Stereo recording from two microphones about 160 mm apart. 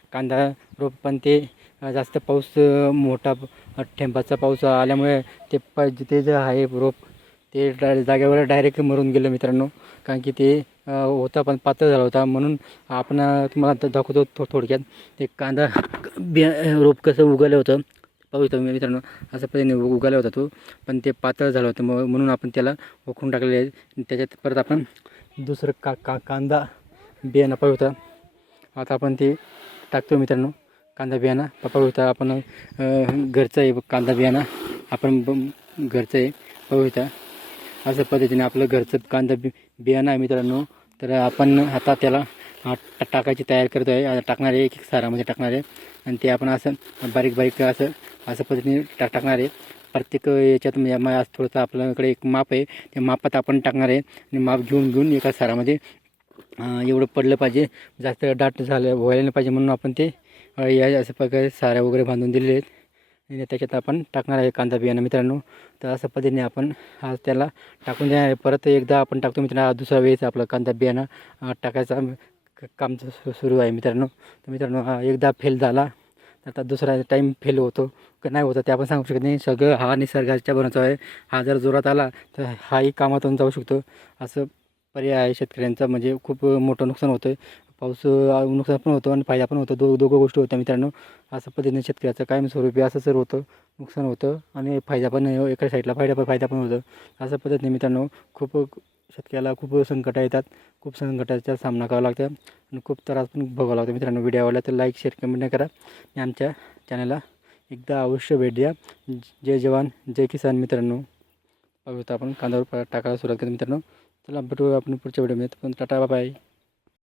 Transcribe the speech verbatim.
कांदा रोप पण ते जास्त पाऊस मोठा ठेंबाचा पाऊस आल्यामुळे ते प ते जे आहे रोप ते जागेवर डायरेक्ट मरून गेलं मित्रांनो. कारण की ते होता पण पातळ झाला होता. म्हणून आपण तुम्हाला दाखवतो थो थोडक्यात ते कांदा बिया रोप कसं उगवलं होतं पाहू शकतो मित्रांनो. असं पद्धतीने उगवला होता तो, पण ते पातळ झालं होतं म्हणून आपण त्याला उकळून टाकलेले आहे. त्याच्यात परत आपण दुसरं का का कांदा बियाणं पाहू होता. आता आपण ते टाकतो मित्रांनो कांदा बियाणं. पाहू होता आपण घरचं आहे कांदा बियाणं, आपण घरचं आहे पाहू होता. असं पद्धतीने आपलं घरचं कांदा बि बियाणं आहे मित्रांनो. तर आपण आता त्याला टाकायची तयार करतो आहे. आता टाकणार आहे, एक एक सारामध्ये टाकणार आहे आणि ते आपण असं बारीक बारीक असं असं पद्धतीने टाक टाकणार आहे. प्रत्येक याच्यात म्हणजे आज थोडंसं आपल्याकडे एक माप आहे, त्या मापात आपण टाकणार आहे आणि माप घेऊन घेऊन एका सारामध्ये एवढं पडलं पाहिजे, जास्त दाट झालं व्हायला नाही पाहिजे. म्हणून आपण ते या अशा प्रकारे साऱ्या वगैरे बांधून दिलेले आहेत आणि त्याच्यात आपण टाकणार आहे कांदा बियाणं मित्रांनो. तर अशा पद्धतीने आपण आज त्याला टाकून देणार आहे. परत एकदा आपण टाकतो मित्रांनो. दुसरा वेळेस आपलं कांदा बियाणं टाकायचा काम सुरू आहे मित्रांनो. तर मित्रांनो एकदा फेल झाला आता दुसरा टाईम फेल होतो का नाही होतं ते आपण सांगू शकत नाही. सगळं हा निसर्गाच्या बनवचा आहे. हा जर जोरात आला तर हाही कामातून जाऊ शकतो. असं पर्याय आहे शेतकऱ्यांचा. म्हणजे खूप मोठं नुकसान होतं आहे. पाऊस नुकसान पण होतं आणि फायदा पण होतो. दो दोघं गोष्टी होत्या मित्रांनो. असं पद्धतीने शेतकऱ्याचं कायमस्वरूपी असं जर होतं, नुकसान होतं आणि फायदा पण एका साईडला फायदा पण फायदा पण होतं. असं पद्धतीने मित्रांनो खूप शेतकऱ्याला खूप संकट येतात, खूप संकटाचा सामना करावा लागतं आणि खूप त्रास पण भोगावा लागतो मित्रांनो. व्हिडिओ आवडला तर लाईक शेअर कमेंट करा आणि आमच्या चॅनलला एकदा अवश्य भेट द्या. जय जवान जय किसान मित्रांनो. पाहूया आपण कांदा टाकायला सुरुवात करतो मित्रांनो. चला भेटूया आपण पुढच्या व्हिडिओमध्ये. पण टाटा बाय.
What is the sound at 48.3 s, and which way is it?
Speech, 25° left (ahead or behind).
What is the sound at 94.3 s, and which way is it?
Speech, 5° left (ahead or behind).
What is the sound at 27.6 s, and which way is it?
Speech, 10° left (ahead or behind).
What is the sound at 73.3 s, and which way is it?
Speech, 5° left (ahead or behind).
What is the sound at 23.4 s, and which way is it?
Speech, 10° left (ahead or behind).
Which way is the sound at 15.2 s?
25° right (ahead or behind).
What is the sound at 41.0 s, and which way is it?
Speech, 10° right (ahead or behind).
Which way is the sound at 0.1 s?
5° left (ahead or behind).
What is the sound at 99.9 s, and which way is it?
Speech, 15° left (ahead or behind).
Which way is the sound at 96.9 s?
Centre (ahead or behind).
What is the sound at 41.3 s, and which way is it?
Speech, centre (ahead or behind).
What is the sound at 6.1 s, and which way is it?
Speech, 20° right (ahead or behind).